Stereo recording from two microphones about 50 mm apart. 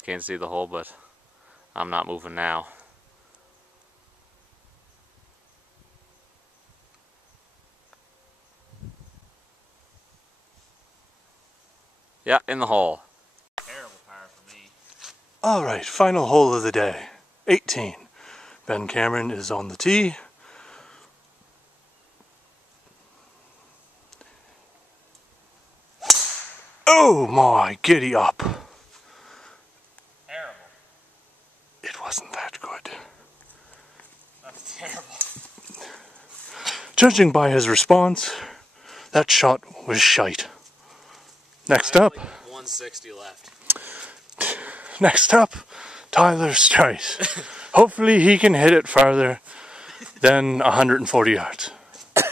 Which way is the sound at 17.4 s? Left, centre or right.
Centre.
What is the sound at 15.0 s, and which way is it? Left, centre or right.
Zipper, centre.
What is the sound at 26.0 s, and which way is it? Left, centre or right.
Whip, centre.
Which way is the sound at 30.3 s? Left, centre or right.
Centre.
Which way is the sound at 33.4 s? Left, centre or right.
Left.